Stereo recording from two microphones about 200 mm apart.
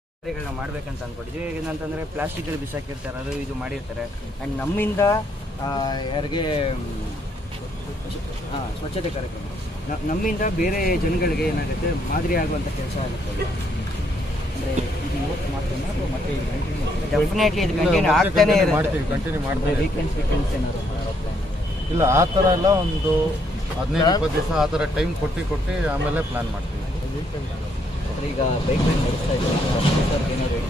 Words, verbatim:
ಕಾರ್ಯಗಳನ್ನ ಮಾಡ್ಬೇಕಂತ ಅನ್ಕೊಂಡಿದ್ವಿ. ಏನಂತಂದ್ರೆ ಪ್ಲಾಸ್ಟಿಕ್ಗಳು ಬಿಸಾಕಿರ್ತಾರೆ, ಅದು ಇದು ಮಾಡಿರ್ತಾರೆ. ಆ್ಯಂಡ್ ನಮ್ಮಿಂದ ಯಾರಿಗೆ ಹಾಂ ಸ್ವಚ್ಛತೆ ಕಾರ್ಯಕ್ರಮ ನಮ್ಮಿಂದ ಬೇರೆ ಜನಗಳಿಗೆ ಏನಾಗುತ್ತೆ ಮಾದರಿ ಆಗುವಂಥ ಕೆಲಸ ಆಗುತ್ತೆ. ಅಂದರೆ ಮತ್ತೆ ಡೆಫಿನೆಟ್ಲಿ ಇದು ಕಂಟಿನ್ಯೂ ಆಗ್ತಾನೆ ಕಂಟಿನ್ಯೂ ಮಾಡ್ತೀವಿ. ವೀಕೆಂಡ್ಸ್ ವೀಕೆಂಡ್ಸ್ ಏನಾದ್ರು ಇಲ್ಲ ಆ ಥರ ಎಲ್ಲ ಒಂದು ಹದಿನೈದು ಇಪ್ಪತ್ತು ದಿವಸ ಆ ಥರ ಟೈಮ್ ಕೊಟ್ಟು ಕೊಟ್ಟು ಆಮೇಲೆ ಪ್ಲ್ಯಾನ್ ಮಾಡ್ತೀವಿ. ಈಗ ಬೈಕ್ ನಡೆಸ್ತಾ ಇದ್ದೀವಿ.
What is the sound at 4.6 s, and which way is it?
Speech, 10° left (ahead or behind).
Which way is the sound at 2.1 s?
10° right (ahead or behind).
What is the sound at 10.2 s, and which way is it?
Speech, 40° left (ahead or behind).